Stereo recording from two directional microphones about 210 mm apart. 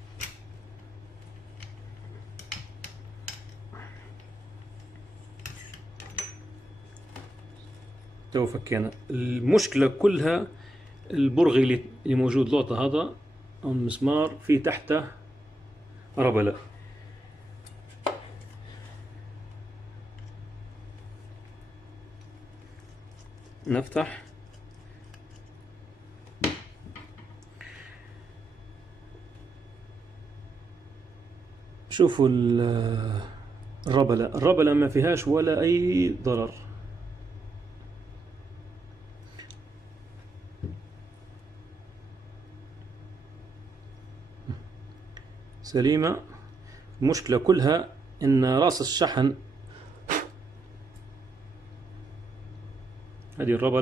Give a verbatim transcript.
تو فكينا. المشكلة كلها البرغي اللي موجود لوطة هذا أو المسمار في تحته ربلة. نفتح شوفوا الربلة، الربلة ما فيهاش ولا أي ضرر. سليمة. المشكلة كلها إن راس الشحن هذه الربلة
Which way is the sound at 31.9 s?
20° right (ahead or behind).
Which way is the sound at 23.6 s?
5° left (ahead or behind).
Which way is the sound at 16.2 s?
10° right (ahead or behind).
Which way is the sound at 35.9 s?
15° right (ahead or behind).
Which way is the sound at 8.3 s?
15° right (ahead or behind).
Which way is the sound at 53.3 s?
10° right (ahead or behind).